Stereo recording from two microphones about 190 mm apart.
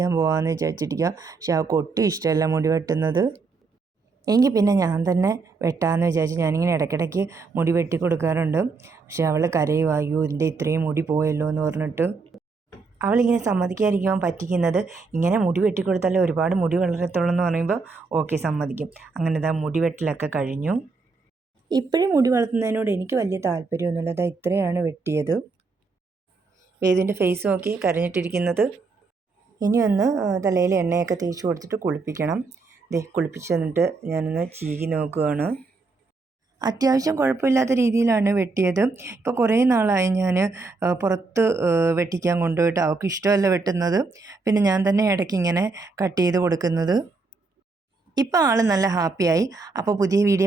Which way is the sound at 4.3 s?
20° right (ahead or behind).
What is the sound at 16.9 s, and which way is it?
A woman's voice, 10° right (ahead or behind).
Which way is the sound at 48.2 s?
20° right (ahead or behind).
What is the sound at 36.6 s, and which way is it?
A woman's voice, 20° right (ahead or behind).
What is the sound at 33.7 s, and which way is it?
A woman's voice, 15° right (ahead or behind).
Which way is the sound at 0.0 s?
15° right (ahead or behind).